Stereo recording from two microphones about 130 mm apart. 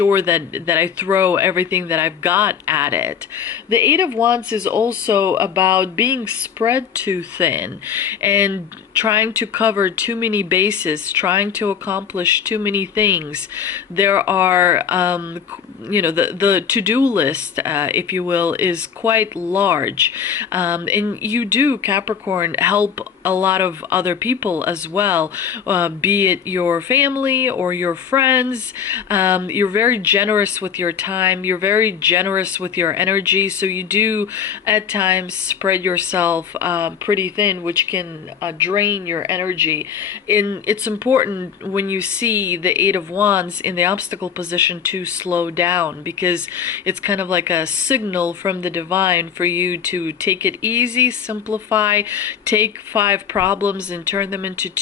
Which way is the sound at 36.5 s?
15° right (ahead or behind).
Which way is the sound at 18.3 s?
15° right (ahead or behind).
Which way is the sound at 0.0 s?
15° right (ahead or behind).